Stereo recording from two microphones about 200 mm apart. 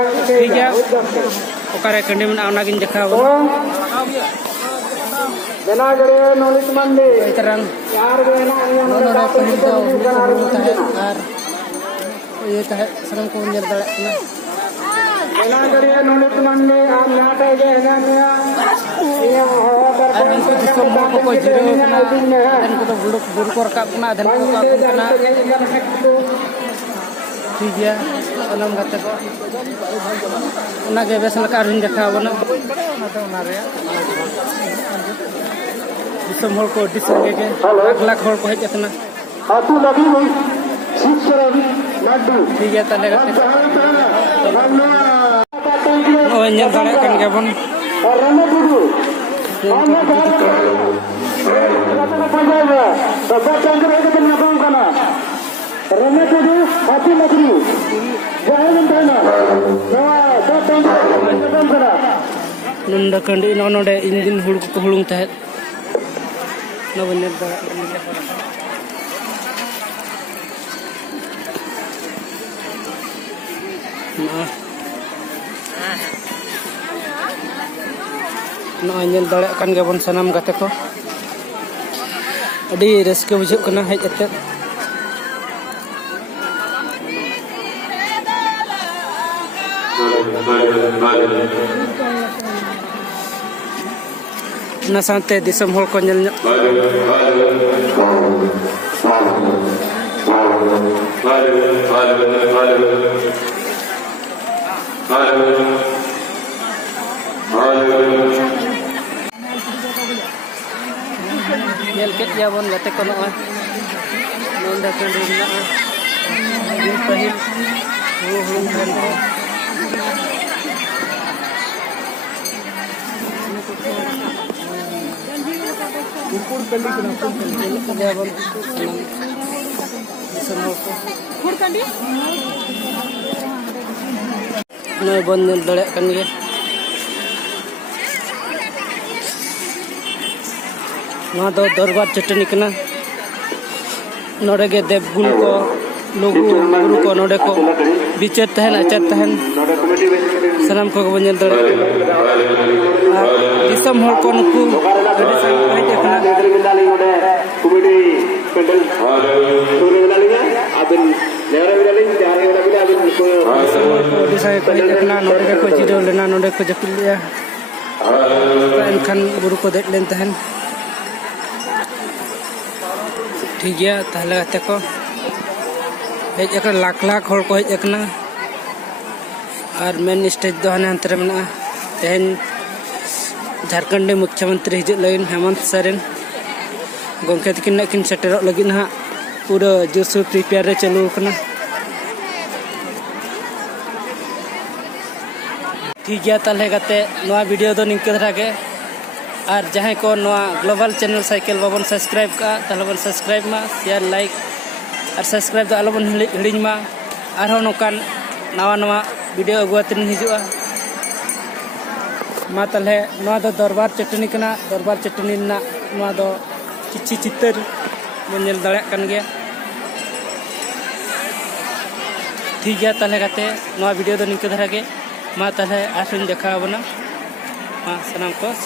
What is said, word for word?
ठीक है ओकारे कंडी में आना गिन देखा हो जना गड़े नॉलेज मंदी इतरंग यार बेना नोनो दा पंडित को ताहे आर ये ताहे सनम को नेल दड़ा ना जना गड़े नॉलेज मंदी आ नाटे जे ना मिया ये हो कर इनको दिसम को को जीरो ना इनको तो बुड़ बुड़ को रकाब ना धन को का ना ठीक है सनम गते को ना के बेस लका रिन देखा बना ना तो ना रे दिसम हर को दिसंगे के लाख लाख हर को हेज अतना आतु लगी हुई शिक्षर अभी लाडू ठीक है तले गते ओ इंजन सारे कन के बन और रमे गुरु रमे रतन पंजाब सब चंद्र के ना बन कना रमे गुरु आतु लगी जय हिंद ना तो चंद्र बन कना नंद कंडी नोनोडे इंजिन हुड़ को हुलुंग तहे No benar dah. Nah, no anjel dah kan gabon sanam kata ko. Adi reske bujuk kena hej etet. Na sante disam hol ko nyel nyok nyel ket jabon gate kono ah nonda kan rinna ah din pahil ho ho kan ko ऊपर कंडी के ऊपर कंडी जबन समो को ऊपर कंडी ने बन दड़े कन गे ना तो दरबार चटनी कना नोडे गे देवगुण को लोगु गुरु को नोडे को बिचार तहन आचार तहन सलाम को बन दड़े दिसम हर को नुकु अडी सा हज कना बिंदाली नोडे कमेटी पेंडल सुरे बिंदाली में आबिन लेरा बिंदाली चारे बिंदाली आबिन को अडी सा हज कना नोडे को जिरो लेना नोडे को जपिल लिया एनखान गुरु को देख लेन तहन ठीक गया ताहले गते को हज एकना लाख लाख हर को हज एकना और मेन स्टेज दो हने अंतर में ना तेहन झारखंड मुख्यमंत्री हिजुग लगिन हेमंत सोरेन गोंके तकिन किन सेटेर लगिन हा पूरा जोरसोर प्रिपेयर रे चालू कना ठीक गया ताले गते नवा वीडियो दो निंके धरा के और जहां को नवा ग्लोबल चैनल साइकिल बाबन सब्सक्राइब का ताले बन सब्सक्राइब मा शेयर लाइक और सब्सक्राइब दो आलो बन हिडिन मा आरो नोकान नवा नवा वीडियो अगुआतिन हिजुआ मा ताले नवा दो दरबार चटनी कना दरबार चटनी ना नवा दो किछि चितर बन नेल दाड़ा कन गया ठीक गया ताले गते नवा वीडियो दो निंके धरा के मा ताले आसुन देखा बना मा सनाम को।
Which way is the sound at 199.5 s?
Centre (ahead or behind).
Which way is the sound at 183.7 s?
5° right (ahead or behind).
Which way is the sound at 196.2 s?
Centre (ahead or behind).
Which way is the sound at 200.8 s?
Centre (ahead or behind).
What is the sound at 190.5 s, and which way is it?
Speech, 5° right (ahead or behind).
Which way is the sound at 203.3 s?
Centre (ahead or behind).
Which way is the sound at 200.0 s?
25° left (ahead or behind).